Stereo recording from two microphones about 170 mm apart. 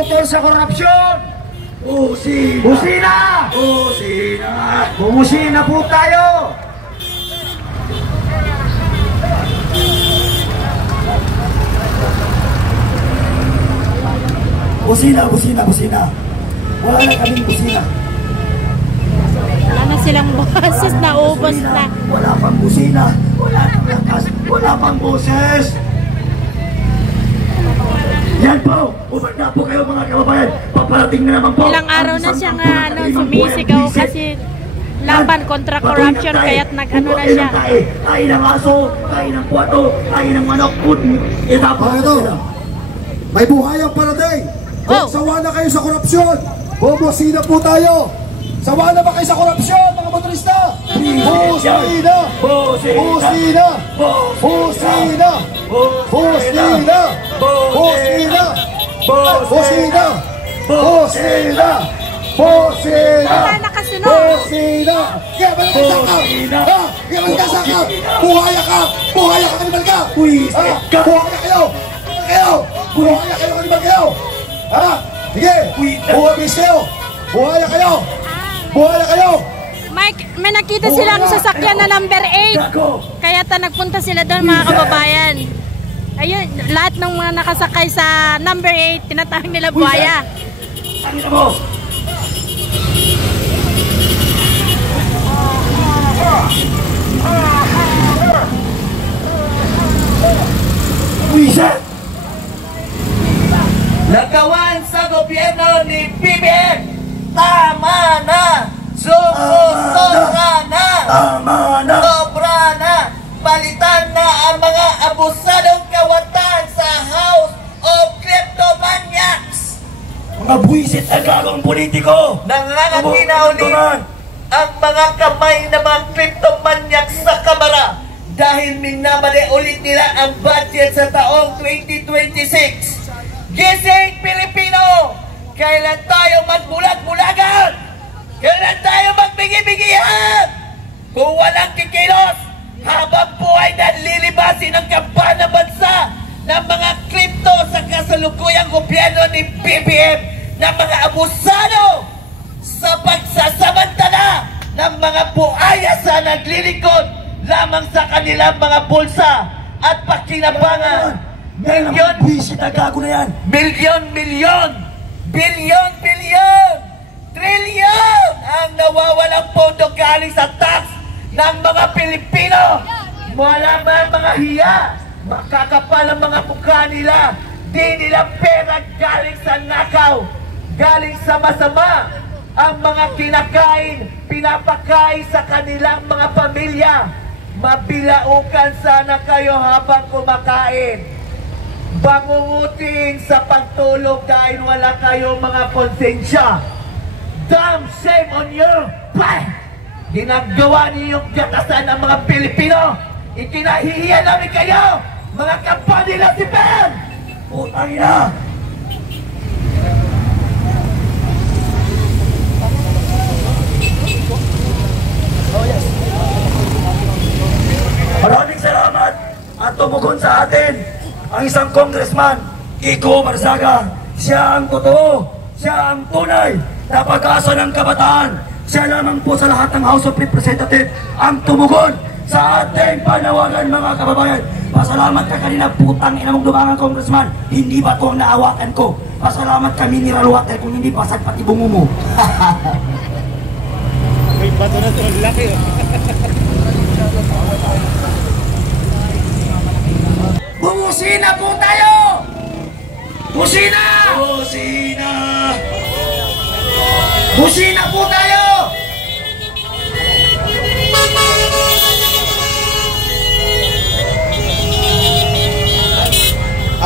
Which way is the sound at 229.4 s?
40° right (ahead or behind).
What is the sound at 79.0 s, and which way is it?
Speech, 45° right (ahead or behind).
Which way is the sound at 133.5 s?
70° right (ahead or behind).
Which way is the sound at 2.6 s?
75° right (ahead or behind).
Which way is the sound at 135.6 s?
70° right (ahead or behind).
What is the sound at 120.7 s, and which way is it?
Music, 65° right (ahead or behind).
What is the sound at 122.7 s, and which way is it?
A man's voice, 20° right (ahead or behind).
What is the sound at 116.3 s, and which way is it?
Music, 65° right (ahead or behind).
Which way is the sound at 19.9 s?
45° right (ahead or behind).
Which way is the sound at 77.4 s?
50° right (ahead or behind).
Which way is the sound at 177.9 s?
75° right (ahead or behind).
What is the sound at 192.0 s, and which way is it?
A man's voice, 80° right.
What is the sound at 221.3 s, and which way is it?
A man's voice, centre (ahead or behind).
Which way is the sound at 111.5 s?
20° right (ahead or behind).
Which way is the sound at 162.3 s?
90° right.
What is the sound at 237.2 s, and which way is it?
Speech, 70° right (ahead or behind).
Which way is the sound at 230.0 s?
55° right (ahead or behind).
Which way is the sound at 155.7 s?
65° right (ahead or behind).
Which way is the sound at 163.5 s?
65° right (ahead or behind).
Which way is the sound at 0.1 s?
75° right (ahead or behind).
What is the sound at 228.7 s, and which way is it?
Speech, 70° right (ahead or behind).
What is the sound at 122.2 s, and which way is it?
A man's voice, 30° right (ahead or behind).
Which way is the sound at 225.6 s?
70° right (ahead or behind).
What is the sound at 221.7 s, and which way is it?
Music, 20° right (ahead or behind).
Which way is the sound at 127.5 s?
40° right (ahead or behind).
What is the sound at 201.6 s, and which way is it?
A man's voice, 90° right.